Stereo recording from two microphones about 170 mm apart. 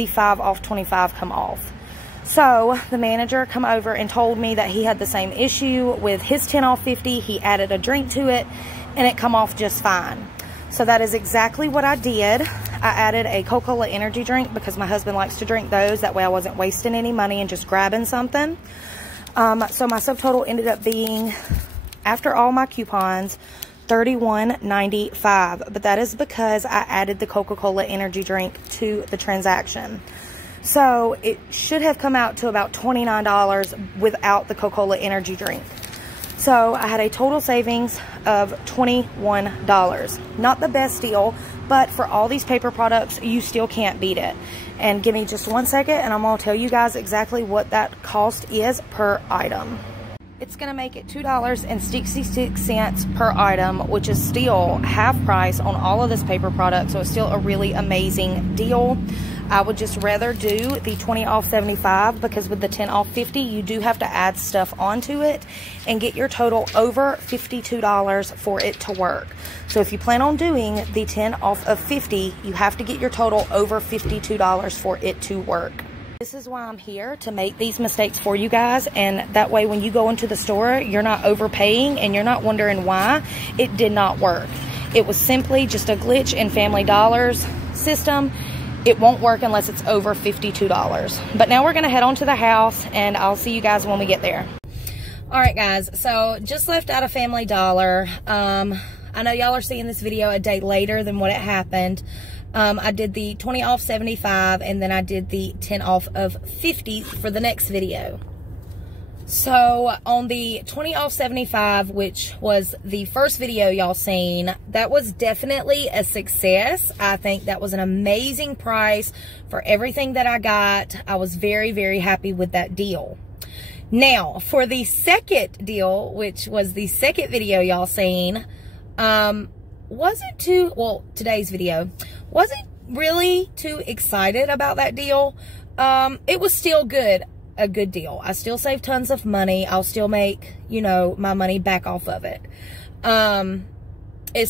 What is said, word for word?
five off twenty-five come off. So the manager come over and told me that he had the same issue with his ten off fifty. He added a drink to it and it come off just fine. So that is exactly what I did. I added a Coca-Cola energy drink because my husband likes to drink those. That way I wasn't wasting any money and just grabbing something. Um, so my subtotal ended up being, after all my coupons, thirty-one ninety-five. But that is because I added the Coca-Cola energy drink to the transaction. So it should have come out to about twenty-nine dollars without the Coca-Cola energy drink. So I had a total savings of twenty-one dollars. Not the best deal, but for all these paper products, you still can't beat it. And give me just one second and I'm going to tell you guys exactly what that cost is per item. It's going to make it two dollars and sixty-six cents per item, which is still half price on all of this paper product. So it's still a really amazing deal. I would just rather do the twenty off seventy-five because with the ten off fifty, you do have to add stuff onto it and get your total over fifty-two dollars for it to work. So if you plan on doing the ten off of fifty, you have to get your total over fifty-two dollars for it to work. This is why I'm here, to make these mistakes for you guys, and that way when you go into the store, you're not overpaying and you're not wondering why it did not work. It was simply just a glitch in Family Dollar's system. It won't work unless it's over fifty-two dollars. But now we're going to head on to the house and I'll see you guys when we get there. All right, guys, so just left out of Family Dollar. Um, I know y'all are seeing this video a day later than what it happened. Um, I did the twenty off seventy-five and then I did the ten off of fifty for the next video. So on the twenty off seventy-five, which was the first video y'all seen, that was definitely a success. I think that was an amazing price for everything that I got. I was very, very happy with that deal. Now for the second deal, which was the second video y'all seen, um, wasn't too, well, today's video, wasn't really too excited about that deal. Um, it was still good, a good deal. I still save tons of money. I'll still make, you know, my money back off of it. Um, as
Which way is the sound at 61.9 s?
10° left (ahead or behind).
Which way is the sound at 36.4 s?
10° left (ahead or behind).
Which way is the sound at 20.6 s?
15° left (ahead or behind).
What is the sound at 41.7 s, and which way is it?
A woman's voice, 10° left (ahead or behind).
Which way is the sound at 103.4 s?
10° left (ahead or behind).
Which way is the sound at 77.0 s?
10° left (ahead or behind).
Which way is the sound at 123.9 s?
5° left (ahead or behind).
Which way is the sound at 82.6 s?
5° left (ahead or behind).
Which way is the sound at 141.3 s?
5° left (ahead or behind).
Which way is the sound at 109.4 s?
Centre (ahead or behind).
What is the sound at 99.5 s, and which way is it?
A woman's voice, centre (ahead or behind).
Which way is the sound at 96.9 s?
Centre (ahead or behind).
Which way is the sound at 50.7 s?
5° left (ahead or behind).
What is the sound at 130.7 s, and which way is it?
A woman's voice, 20° right (ahead or behind).